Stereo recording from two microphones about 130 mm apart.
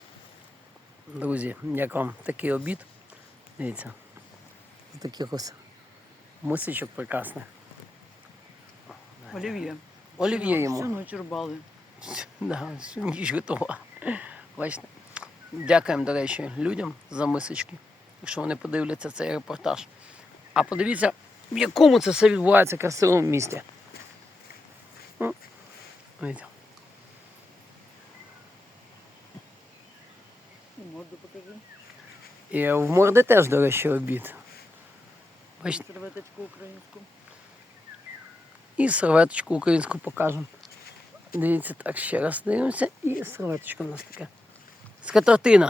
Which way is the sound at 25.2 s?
15° right (ahead or behind).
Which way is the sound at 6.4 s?
10° right (ahead or behind).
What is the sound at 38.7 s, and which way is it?
Speech, 10° right (ahead or behind).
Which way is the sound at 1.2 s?
10° right (ahead or behind).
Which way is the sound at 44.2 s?
5° right (ahead or behind).